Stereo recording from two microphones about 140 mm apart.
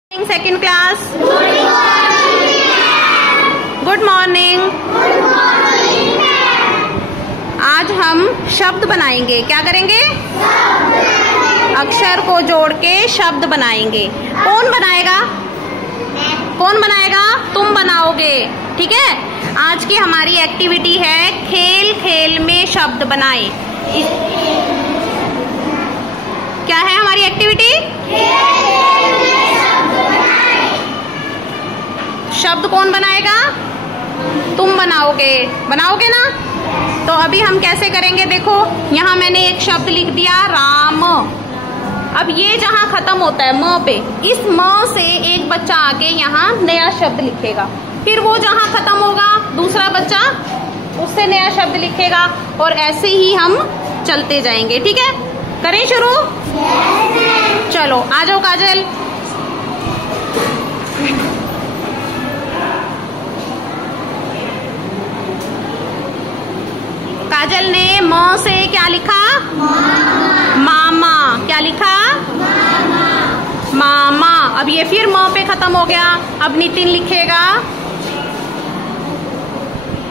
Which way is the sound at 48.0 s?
15° left (ahead or behind).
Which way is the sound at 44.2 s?
15° left (ahead or behind).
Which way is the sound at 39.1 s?
5° left (ahead or behind).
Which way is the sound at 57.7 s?
10° right (ahead or behind).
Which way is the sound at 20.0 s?
15° right (ahead or behind).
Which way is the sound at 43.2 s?
Centre (ahead or behind).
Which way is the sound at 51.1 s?
10° right (ahead or behind).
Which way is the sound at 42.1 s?
10° left (ahead or behind).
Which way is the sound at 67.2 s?
10° right (ahead or behind).